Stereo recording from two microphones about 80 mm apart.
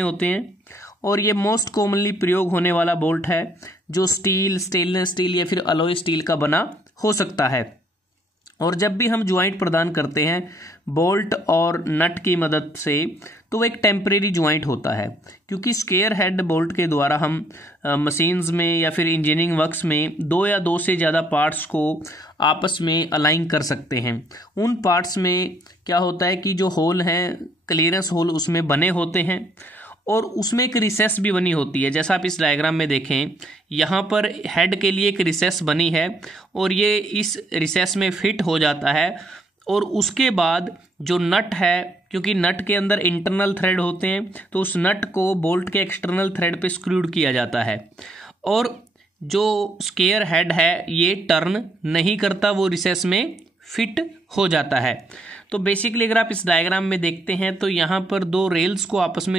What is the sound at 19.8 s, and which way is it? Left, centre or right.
Speech, left.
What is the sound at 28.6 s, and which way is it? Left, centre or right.
Speech, left.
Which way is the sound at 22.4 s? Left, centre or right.
Left.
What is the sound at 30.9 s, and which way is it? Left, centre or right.
Speech, left.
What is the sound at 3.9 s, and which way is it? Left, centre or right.
Speech, left.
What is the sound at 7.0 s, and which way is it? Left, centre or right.
Speech, left.